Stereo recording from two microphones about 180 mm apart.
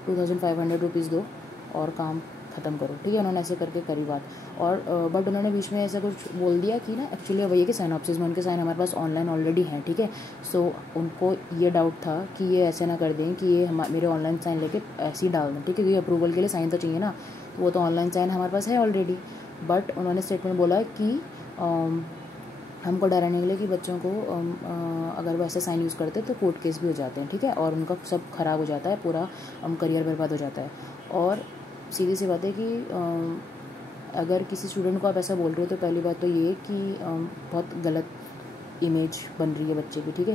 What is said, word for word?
Two thousand five hundred rupees दो और काम ख़त्म करो, ठीक है। उन्होंने ऐसे करके करी बात, और बट उन्होंने बीच में ऐसा कुछ बोल दिया कि ना एक्चुअली वही है कि साइनॉप्सिस में उनके साइन हमारे पास ऑनलाइन ऑलरेडी हैं, ठीक है। सो उनको ये डाउट था कि ये ऐसे ना कर दें कि ये हम मेरे ऑनलाइन साइन लेके ऐसे ही डाल दें, ठीक है, क्योंकि अप्रूवल के लिए साइन तो चाहिए ना, तो वो तो ऑनलाइन साइन हमारे पास है ऑलरेडी। बट उन्होंने स्टेटमेंट बोला कि आम, हमको डराने के लिए कि बच्चों को आ, अगर वो ऐसे साइन यूज़ करते तो कोर्ट केस भी हो जाते हैं, ठीक है, और उनका सब ख़राब हो जाता है, पूरा करियर बर्बाद हो जाता है। और सीधी सी बात है कि आ, अगर किसी स्टूडेंट को आप ऐसा बोल रहे हो तो पहली बात तो ये कि आ, बहुत गलत इमेज बन रही है बच्चे की, ठीक है।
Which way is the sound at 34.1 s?
15° left (ahead or behind).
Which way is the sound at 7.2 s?
20° left (ahead or behind).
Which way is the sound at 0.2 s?
20° left (ahead or behind).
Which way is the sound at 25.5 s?
20° left (ahead or behind).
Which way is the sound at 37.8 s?
20° left (ahead or behind).